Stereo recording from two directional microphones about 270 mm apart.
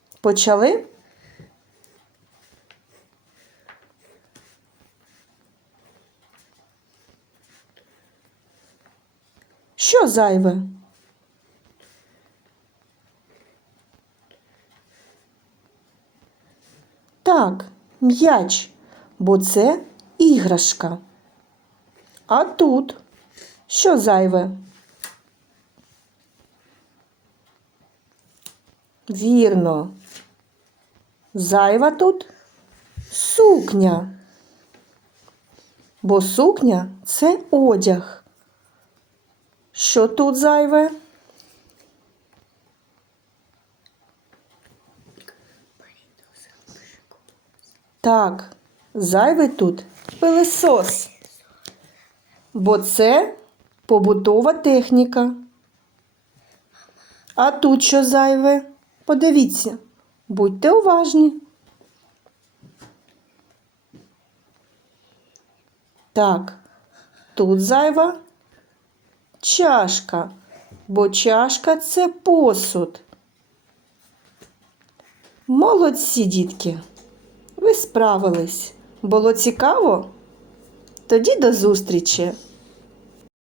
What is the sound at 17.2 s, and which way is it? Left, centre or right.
A woman's voice, centre.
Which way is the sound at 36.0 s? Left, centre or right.
Centre.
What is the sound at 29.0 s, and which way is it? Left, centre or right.
Speech, centre.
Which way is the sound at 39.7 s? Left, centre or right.
Centre.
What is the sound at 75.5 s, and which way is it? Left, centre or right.
A woman's voice, centre.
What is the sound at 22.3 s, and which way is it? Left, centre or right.
Speech, centre.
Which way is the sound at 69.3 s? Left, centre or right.
Centre.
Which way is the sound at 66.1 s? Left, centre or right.
Centre.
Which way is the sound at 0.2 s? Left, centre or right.
Centre.